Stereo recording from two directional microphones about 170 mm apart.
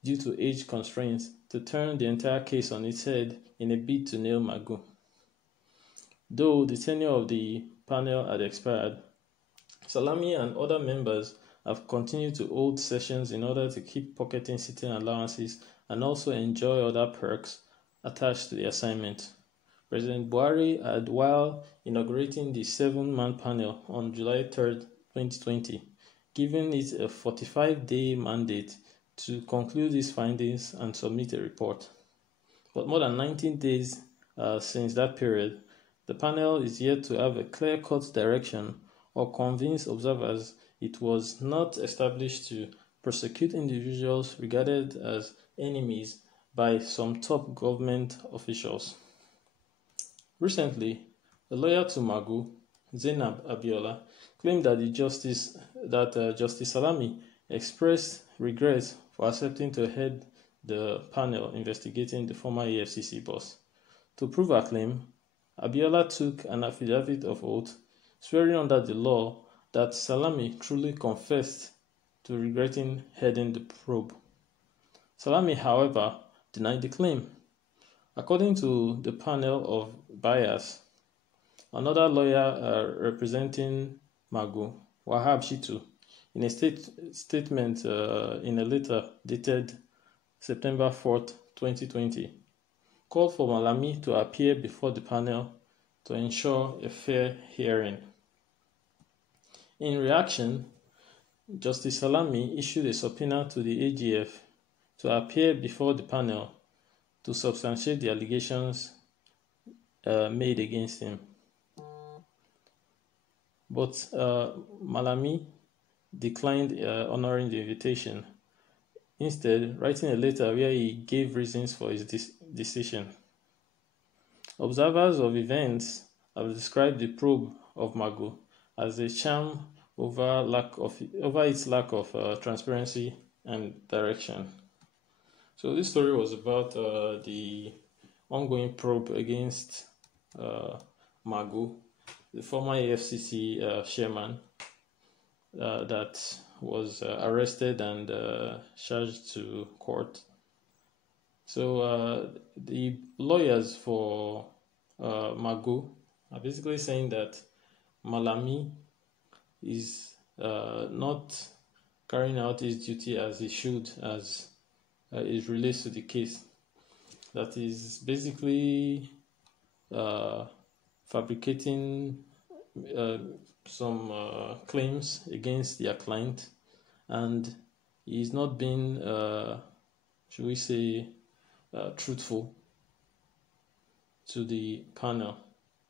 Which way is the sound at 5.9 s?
20° right (ahead or behind).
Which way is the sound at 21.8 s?
30° right (ahead or behind).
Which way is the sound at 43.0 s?
20° right (ahead or behind).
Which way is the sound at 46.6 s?
30° right (ahead or behind).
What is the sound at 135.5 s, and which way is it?
Speech, 30° right (ahead or behind).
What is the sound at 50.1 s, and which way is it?
Speech, 30° right (ahead or behind).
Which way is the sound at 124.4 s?
15° right (ahead or behind).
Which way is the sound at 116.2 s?
15° right (ahead or behind).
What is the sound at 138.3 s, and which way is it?
Speech, 30° right (ahead or behind).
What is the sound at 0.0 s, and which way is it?
Speech, 20° right (ahead or behind).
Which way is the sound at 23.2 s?
20° right (ahead or behind).